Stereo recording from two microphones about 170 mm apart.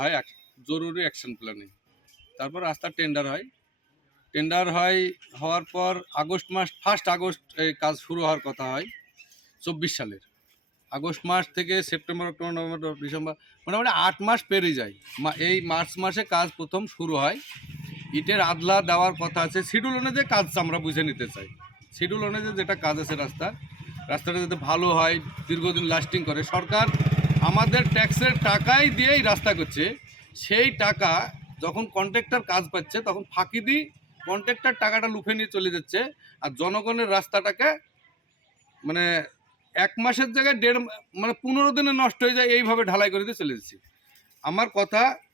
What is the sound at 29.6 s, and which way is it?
Speech, 35° left (ahead or behind).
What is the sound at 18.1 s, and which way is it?
Speech, 35° left (ahead or behind).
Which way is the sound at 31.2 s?
30° left (ahead or behind).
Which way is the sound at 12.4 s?
20° left (ahead or behind).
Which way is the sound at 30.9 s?
10° left (ahead or behind).